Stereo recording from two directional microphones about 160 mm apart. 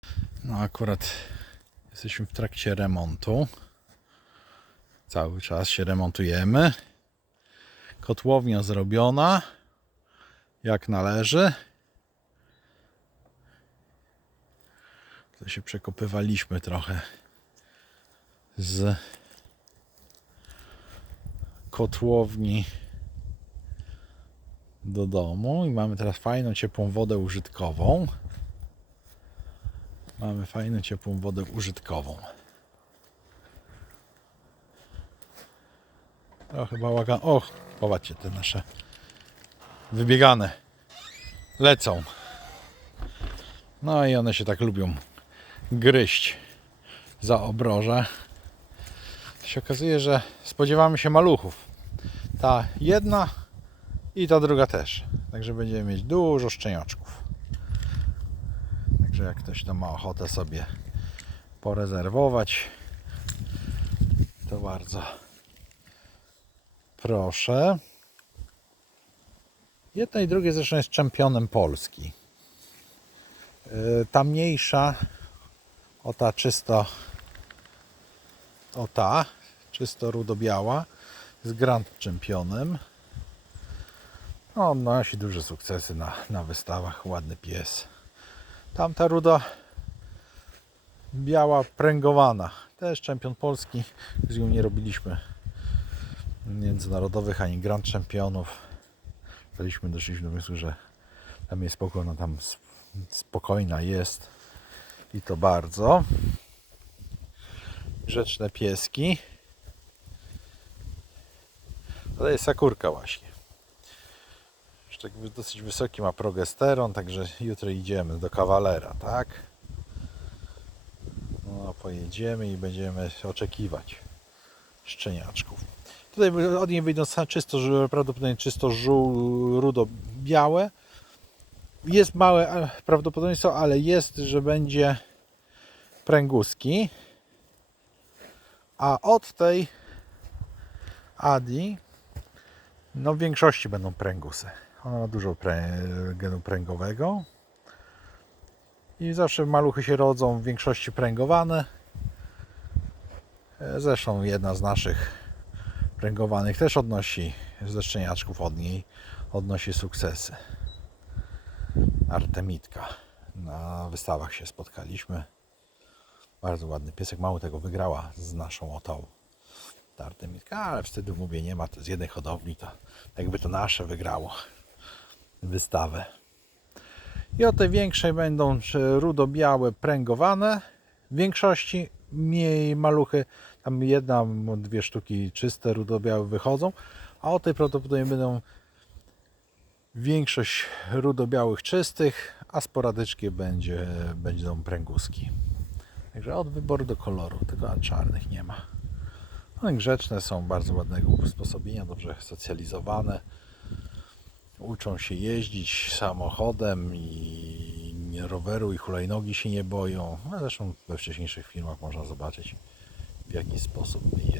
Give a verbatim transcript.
No akurat jesteśmy w trakcie remontu. Cały czas się remontujemy. Kotłownia zrobiona jak należy. To się przekopywaliśmy trochę z kotłowni do domu i mamy teraz fajną, ciepłą wodę użytkową. Mamy fajną, ciepłą wodę użytkową. Trochę bałagan. Och, popatrzcie, te nasze wybiegane lecą. No i one się tak lubią gryźć za obroże. Się okazuje, że spodziewamy się maluchów. Ta jedna i ta druga też. Także będziemy mieć dużo szczeniaczków. Także jak ktoś tam ma ochotę sobie porezerwować, to bardzo proszę. Jedna i drugie zresztą jest czempionem Polski. Ta mniejsza, o ta czysto, o ta, czysto rudo-biała, jest grand czempionem. On nosi duże sukcesy na, na wystawach, ładny pies. Tamta ruda biała pręgowana, też czempion Polski, z nią nie robiliśmy międzynarodowych ani grand czempionów. Daliśmy doszliśmy do wniosku, że tam jest spokojna, tam spokojna jest i to bardzo. Grzeczne pieski. To jest sakurka właśnie. Jeszcze dosyć wysoki ma progesteron, także jutro idziemy do kawalera, tak? No, pojedziemy i będziemy oczekiwać szczeniaczków. Tutaj od niej wyjdą czysto, prawdopodobnie czysto rudo-białe. Jest małe prawdopodobieństwo, ale jest, że będzie pręguski. A od tej Adi, no w większości będą pręgusy. Ona ma dużo prę, genu pręgowego. I zawsze maluchy się rodzą w większości pręgowane. Zresztą jedna z naszych pręgowanych też odnosi, ze szczeniaczków od niej, odnosi sukcesy. Artemitka. Na wystawach się spotkaliśmy. Bardzo ładny piesek. Mało tego, wygrała z naszą otą. Ta Artemitka, ale wtedy mówię, nie ma to z jednej hodowli, to jakby to nasze wygrało wystawę. I o tej większej będą rudo-białe pręgowane. W większości mniej maluchy, tam jedna, dwie sztuki czyste rudo-białe wychodzą, a o tej prawdopodobnie będą większość rudo-białych czystych, a sporadycznie będzie, będą pręguski. Także od wyboru do koloru, tylko czarnych nie ma. No, grzeczne są, bardzo ładnego usposobienia, dobrze socjalizowane. Uczą się jeździć samochodem i roweru i hulajnogi się nie boją. No, zresztą we wcześniejszych filmach można zobaczyć, w jaki sposób je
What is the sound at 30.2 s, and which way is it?
Speech, centre (ahead or behind).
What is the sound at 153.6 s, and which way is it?
Speech, centre (ahead or behind).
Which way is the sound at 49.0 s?
Centre (ahead or behind).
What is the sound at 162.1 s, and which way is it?
Speech, 5° left (ahead or behind).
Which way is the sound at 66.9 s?
10° left (ahead or behind).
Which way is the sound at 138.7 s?
5° left (ahead or behind).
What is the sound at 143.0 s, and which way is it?
Speech, 5° left (ahead or behind).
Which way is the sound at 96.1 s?
Centre (ahead or behind).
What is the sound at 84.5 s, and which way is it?
Speech, 10° left (ahead or behind).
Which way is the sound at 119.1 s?
Centre (ahead or behind).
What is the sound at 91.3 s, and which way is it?
Speech, 5° left (ahead or behind).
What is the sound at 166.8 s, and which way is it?
Speech, 5° left (ahead or behind).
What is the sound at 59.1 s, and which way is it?
Speech, 5° left (ahead or behind).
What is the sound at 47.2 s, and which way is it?
Speech, 5° left (ahead or behind).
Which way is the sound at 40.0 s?
Centre (ahead or behind).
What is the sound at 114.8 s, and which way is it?
Speech, centre (ahead or behind).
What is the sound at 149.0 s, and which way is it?
Speech, 5° left (ahead or behind).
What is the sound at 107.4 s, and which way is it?
Speech, 5° left (ahead or behind).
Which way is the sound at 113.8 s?
Centre (ahead or behind).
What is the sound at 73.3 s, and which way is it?
Speech, 20° left (ahead or behind).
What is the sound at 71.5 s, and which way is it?
Speech, 20° left (ahead or behind).